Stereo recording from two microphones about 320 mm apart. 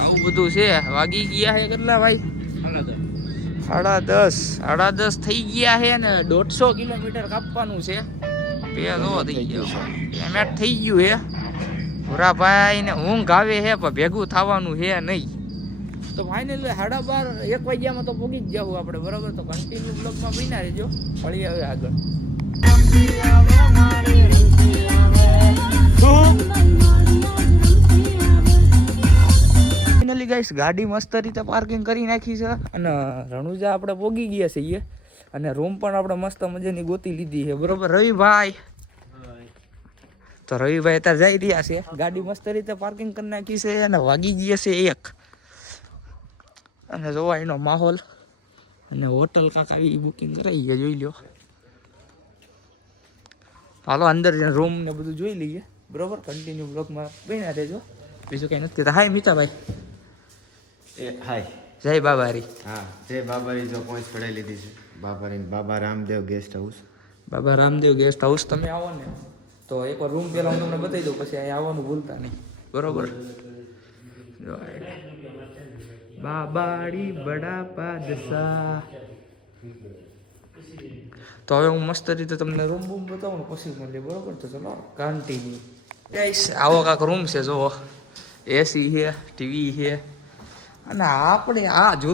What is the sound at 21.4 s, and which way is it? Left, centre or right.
Speech, centre.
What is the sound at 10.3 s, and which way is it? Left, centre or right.
Speech, centre.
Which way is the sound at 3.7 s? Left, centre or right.
Centre.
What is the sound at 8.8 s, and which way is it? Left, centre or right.
Speech, centre.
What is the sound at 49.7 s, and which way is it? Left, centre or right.
A man's voice, centre.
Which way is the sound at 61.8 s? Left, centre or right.
Centre.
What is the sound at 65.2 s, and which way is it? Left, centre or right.
Speech, right.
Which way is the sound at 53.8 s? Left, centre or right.
Centre.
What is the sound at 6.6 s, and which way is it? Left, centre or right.
Speech, centre.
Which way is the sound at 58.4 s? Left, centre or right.
Centre.